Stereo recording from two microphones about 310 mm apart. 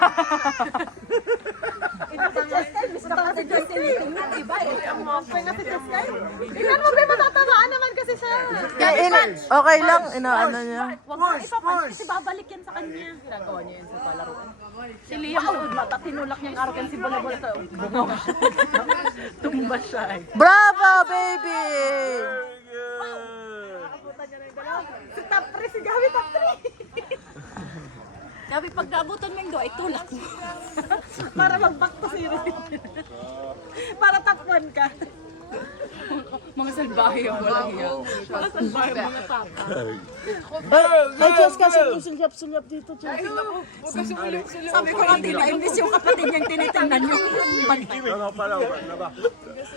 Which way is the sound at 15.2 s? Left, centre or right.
Centre.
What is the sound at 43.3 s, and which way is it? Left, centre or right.
A man's voice, left.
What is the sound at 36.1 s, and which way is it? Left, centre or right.
A man's voice, left.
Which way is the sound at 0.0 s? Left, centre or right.
Centre.